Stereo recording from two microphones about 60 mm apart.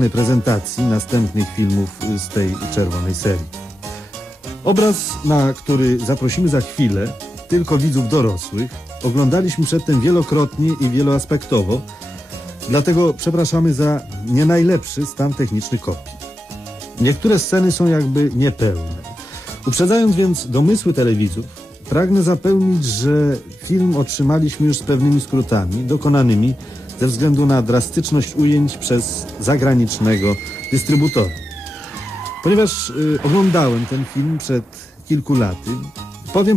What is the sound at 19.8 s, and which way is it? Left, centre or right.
A man's voice, left.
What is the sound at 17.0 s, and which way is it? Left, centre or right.
Speech, left.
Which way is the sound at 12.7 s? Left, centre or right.
Left.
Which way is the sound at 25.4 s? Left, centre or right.
Left.